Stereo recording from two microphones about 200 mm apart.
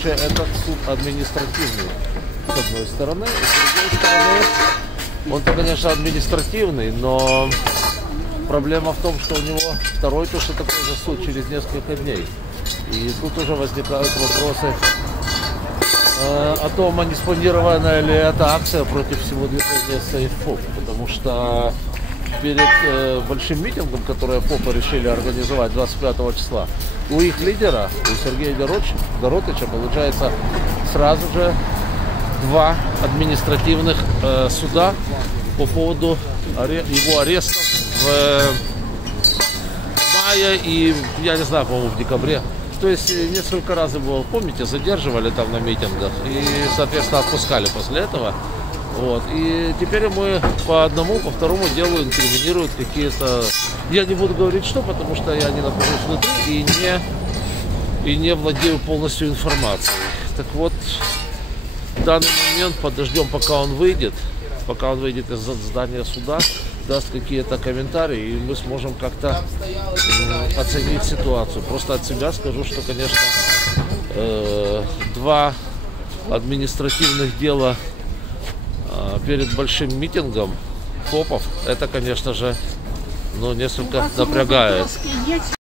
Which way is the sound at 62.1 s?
5° right (ahead or behind).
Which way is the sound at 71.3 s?
Centre (ahead or behind).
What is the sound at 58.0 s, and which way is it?
Speech, 5° right (ahead or behind).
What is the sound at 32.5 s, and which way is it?
Speech, 10° right (ahead or behind).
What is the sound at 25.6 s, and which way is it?
Speech, 10° right (ahead or behind).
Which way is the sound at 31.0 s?
15° right (ahead or behind).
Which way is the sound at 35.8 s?
5° left (ahead or behind).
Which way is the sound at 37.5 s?
65° left (ahead or behind).